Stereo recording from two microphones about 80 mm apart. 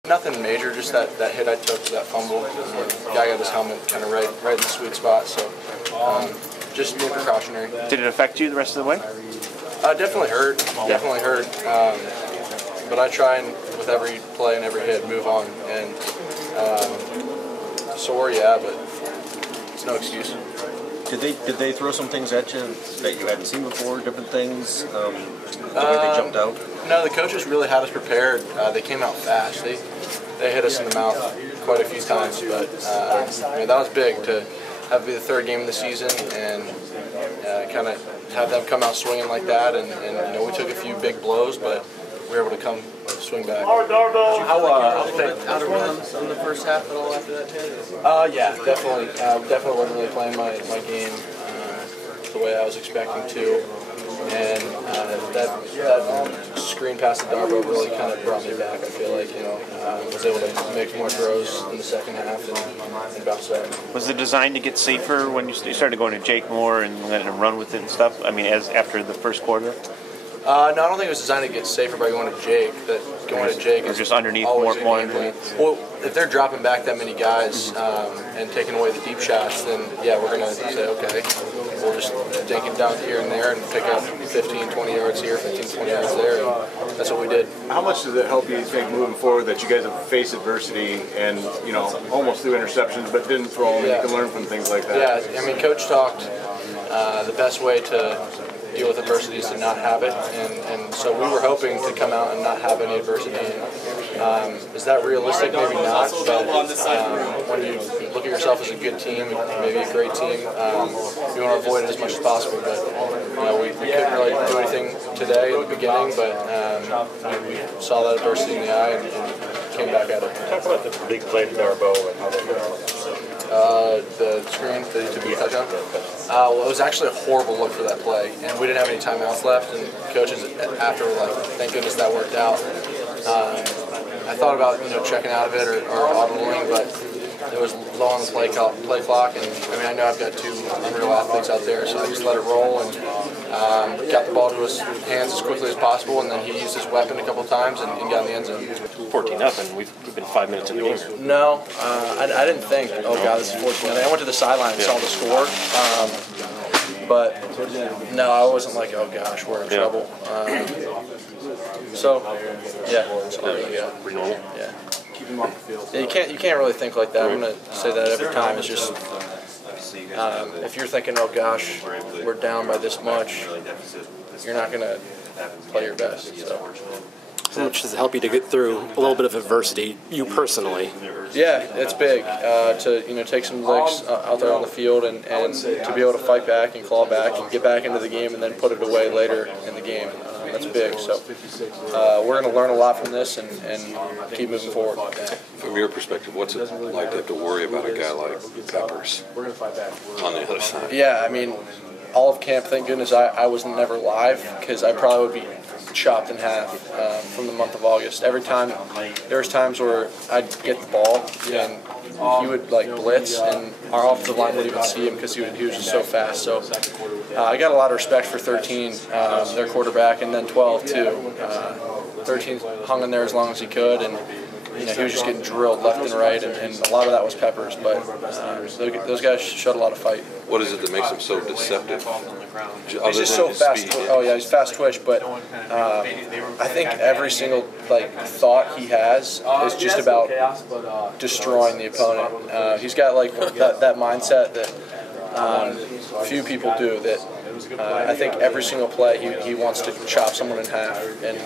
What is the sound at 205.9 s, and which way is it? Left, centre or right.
Speech, centre.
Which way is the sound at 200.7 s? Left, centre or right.
Centre.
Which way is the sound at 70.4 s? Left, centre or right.
Centre.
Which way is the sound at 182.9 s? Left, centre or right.
Centre.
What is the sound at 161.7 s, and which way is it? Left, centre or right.
A man's voice, centre.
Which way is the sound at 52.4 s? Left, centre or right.
Centre.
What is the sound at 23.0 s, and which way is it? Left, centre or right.
A man's voice, centre.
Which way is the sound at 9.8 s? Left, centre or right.
Centre.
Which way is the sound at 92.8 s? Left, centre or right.
Centre.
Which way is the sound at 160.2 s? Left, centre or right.
Centre.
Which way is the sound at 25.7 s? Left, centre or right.
Centre.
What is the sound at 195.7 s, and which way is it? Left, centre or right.
Speech, right.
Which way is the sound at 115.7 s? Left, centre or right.
Centre.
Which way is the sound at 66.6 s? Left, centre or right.
Right.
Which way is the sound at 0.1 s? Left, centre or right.
Centre.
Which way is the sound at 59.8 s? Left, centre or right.
Centre.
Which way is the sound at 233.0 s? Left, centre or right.
Centre.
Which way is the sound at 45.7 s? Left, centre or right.
Centre.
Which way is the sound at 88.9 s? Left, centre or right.
Centre.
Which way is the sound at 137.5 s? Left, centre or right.
Centre.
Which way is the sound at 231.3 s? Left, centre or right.
Centre.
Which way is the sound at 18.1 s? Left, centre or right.
Centre.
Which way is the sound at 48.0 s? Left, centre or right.
Centre.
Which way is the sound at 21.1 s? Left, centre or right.
Centre.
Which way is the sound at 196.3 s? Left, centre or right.
Centre.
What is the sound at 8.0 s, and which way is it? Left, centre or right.
Speech, right.